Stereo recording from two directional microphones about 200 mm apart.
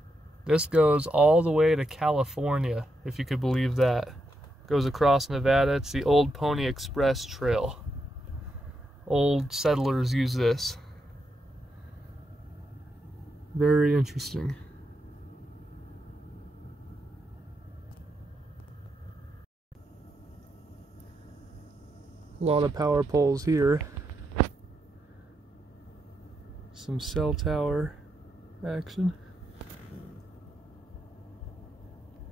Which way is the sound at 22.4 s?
30° right (ahead or behind).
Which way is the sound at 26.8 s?
Centre (ahead or behind).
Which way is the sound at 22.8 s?
15° right (ahead or behind).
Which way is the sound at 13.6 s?
Centre (ahead or behind).